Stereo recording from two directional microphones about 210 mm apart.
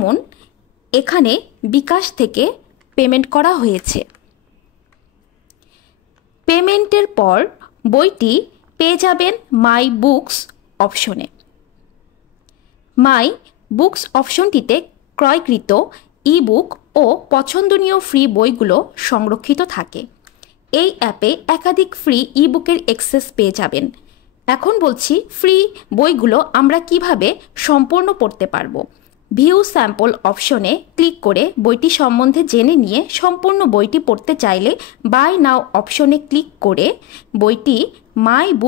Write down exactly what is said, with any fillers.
যেমন এখানে বিকাশ থেকে পেমেন্ট করা হয়েছে। পেমেন্টের পর বইটি পেয়ে যাবেন মাই বুকস অপশনে। মাই বুকস অপশনটিতে ক্রয়কৃত ই-বুক ও পছন্দনীয় ফ্রি বইগুলো সংরক্ষিত থাকে। এই অ্যাপে একাধিক ফ্রি ই-বুকের অ্যাক্সেস পেয়ে যাবেন। এখন বলছি ফ্রি বইগুলো আমরা কিভাবে সম্পূর্ণ পড়তে পারবো। ভিউ স্যাম্পল অপশনে ক্লিক করে বইটি সম্বন্ধে জেনে নিয়ে সম্পূর্ণ বইটি পড়তে চাইলে বাই নাও অপশনে ক্লিক করে বইটি মাই বুক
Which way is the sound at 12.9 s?
45° left (ahead or behind).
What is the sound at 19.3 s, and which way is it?
A woman's voice, 45° left (ahead or behind).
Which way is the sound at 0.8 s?
50° left (ahead or behind).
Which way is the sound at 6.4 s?
45° left (ahead or behind).